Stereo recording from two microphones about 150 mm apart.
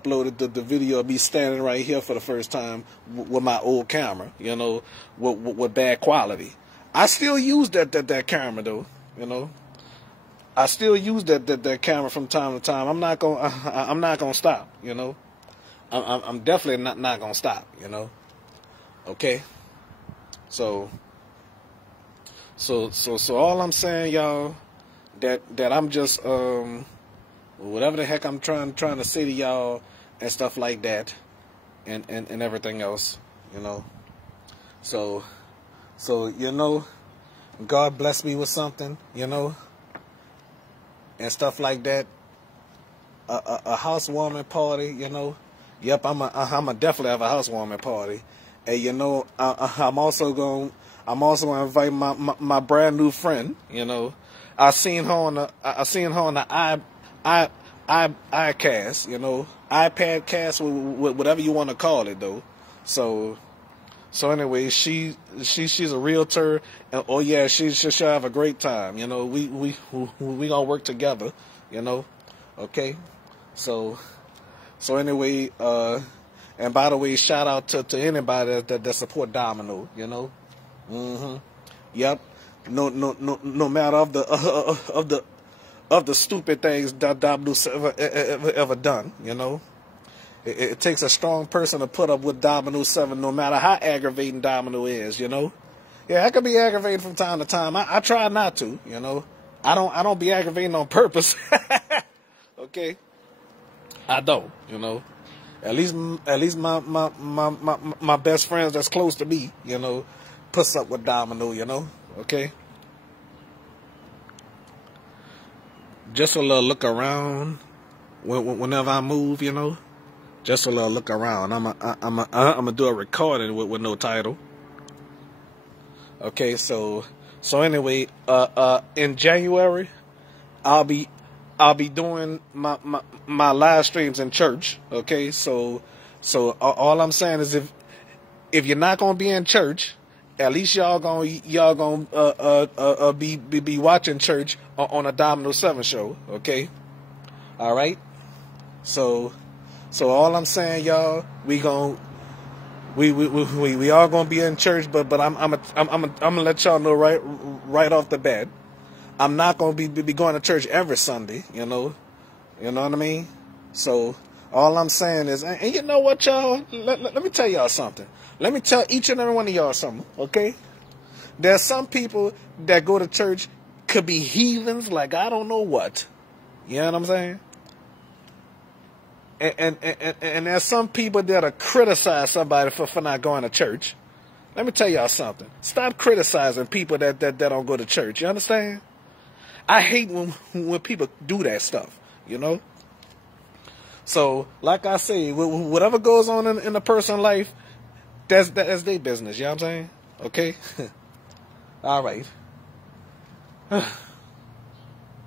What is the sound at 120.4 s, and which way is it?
A man's voice, 35° left (ahead or behind).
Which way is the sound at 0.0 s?
20° left (ahead or behind).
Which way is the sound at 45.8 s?
15° left (ahead or behind).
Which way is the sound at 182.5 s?
10° left (ahead or behind).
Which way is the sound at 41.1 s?
15° left (ahead or behind).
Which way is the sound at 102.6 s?
Centre (ahead or behind).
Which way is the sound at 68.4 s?
10° left (ahead or behind).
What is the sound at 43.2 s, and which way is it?
A man's voice, 20° left (ahead or behind).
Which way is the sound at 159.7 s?
20° left (ahead or behind).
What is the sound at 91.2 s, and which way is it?
Speech, 15° left (ahead or behind).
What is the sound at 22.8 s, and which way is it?
A man's voice, 10° left (ahead or behind).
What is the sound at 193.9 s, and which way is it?
Speech, 10° left (ahead or behind).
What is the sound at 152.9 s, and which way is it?
A man's voice, 15° left (ahead or behind).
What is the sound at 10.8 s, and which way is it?
A man's voice, 10° left (ahead or behind).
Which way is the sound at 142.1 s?
10° left (ahead or behind).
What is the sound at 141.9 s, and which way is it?
Speech, 10° right (ahead or behind).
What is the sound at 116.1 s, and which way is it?
A man's voice, 10° left (ahead or behind).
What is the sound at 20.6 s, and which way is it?
A man's voice, 10° left (ahead or behind).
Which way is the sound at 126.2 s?
10° left (ahead or behind).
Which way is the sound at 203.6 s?
10° left (ahead or behind).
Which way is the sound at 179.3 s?
15° left (ahead or behind).